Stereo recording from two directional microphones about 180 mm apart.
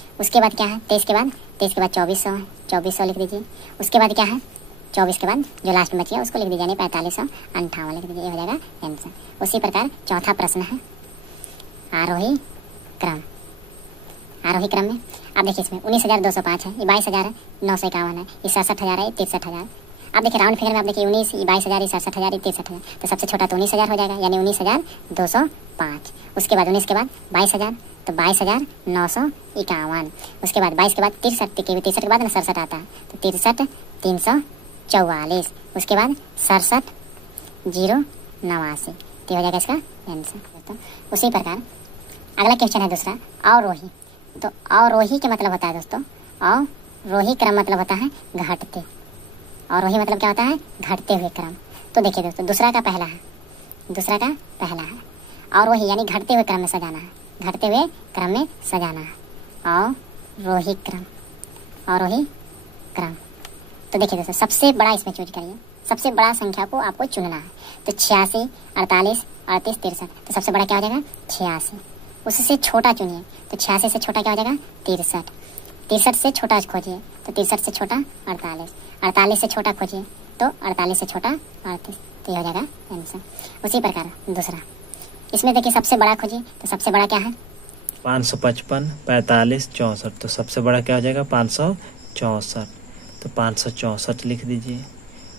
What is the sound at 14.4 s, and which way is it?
A woman's voice, 25° right (ahead or behind).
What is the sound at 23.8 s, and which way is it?
A woman's voice, 25° right (ahead or behind).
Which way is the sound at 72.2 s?
25° right (ahead or behind).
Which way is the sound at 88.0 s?
40° right (ahead or behind).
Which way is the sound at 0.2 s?
25° right (ahead or behind).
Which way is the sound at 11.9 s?
30° right (ahead or behind).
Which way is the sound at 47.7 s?
25° right (ahead or behind).